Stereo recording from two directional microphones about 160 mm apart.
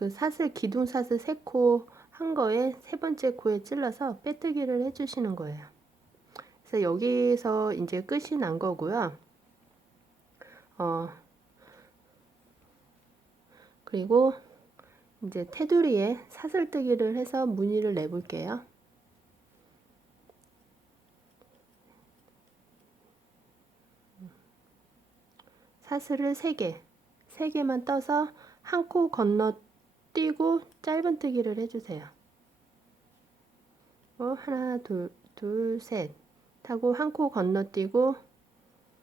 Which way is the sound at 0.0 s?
20° right (ahead or behind).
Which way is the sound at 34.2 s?
25° right (ahead or behind).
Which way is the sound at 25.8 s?
20° right (ahead or behind).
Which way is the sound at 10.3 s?
15° right (ahead or behind).